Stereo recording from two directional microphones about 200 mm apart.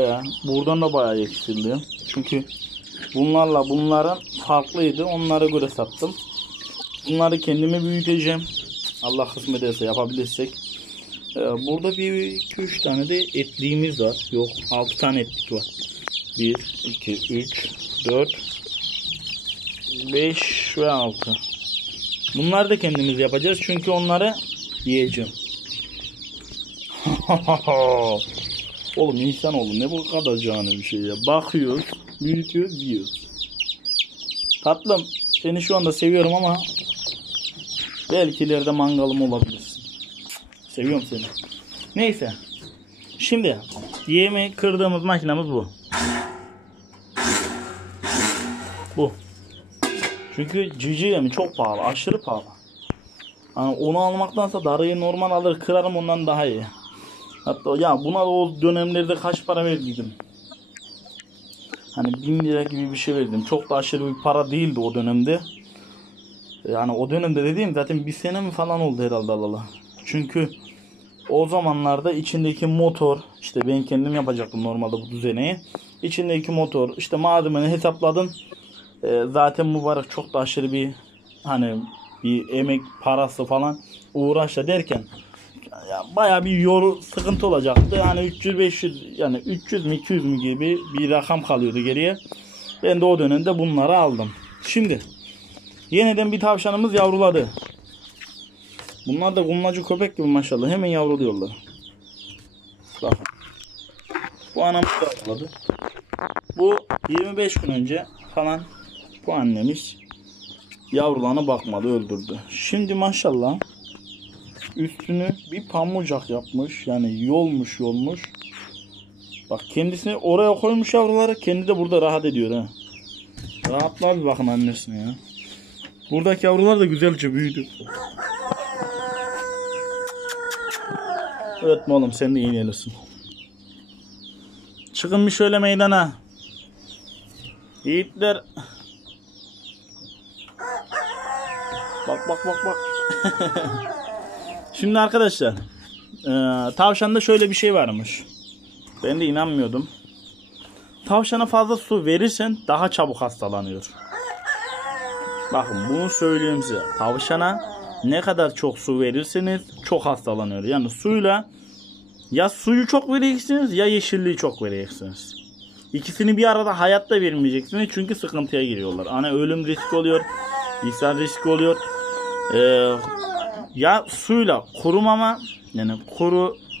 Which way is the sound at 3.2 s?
40° right (ahead or behind).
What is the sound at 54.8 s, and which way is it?
A man's voice, 40° right (ahead or behind).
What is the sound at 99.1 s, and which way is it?
Speech, 45° right (ahead or behind).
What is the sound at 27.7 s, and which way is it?
Speech, 25° right (ahead or behind).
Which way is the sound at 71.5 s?
40° right (ahead or behind).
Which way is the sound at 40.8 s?
40° right (ahead or behind).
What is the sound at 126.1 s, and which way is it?
Speech, 50° right (ahead or behind).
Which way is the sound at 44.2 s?
40° right (ahead or behind).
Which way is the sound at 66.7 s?
40° right (ahead or behind).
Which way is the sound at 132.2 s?
10° right (ahead or behind).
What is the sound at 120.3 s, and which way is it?
Speech, 35° right (ahead or behind).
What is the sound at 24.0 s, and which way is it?
Speech, 20° right (ahead or behind).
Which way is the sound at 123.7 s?
50° right (ahead or behind).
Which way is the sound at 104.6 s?
60° right (ahead or behind).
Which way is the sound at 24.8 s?
40° right (ahead or behind).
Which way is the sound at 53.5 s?
30° right (ahead or behind).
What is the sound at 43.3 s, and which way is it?
Speech, 40° right (ahead or behind).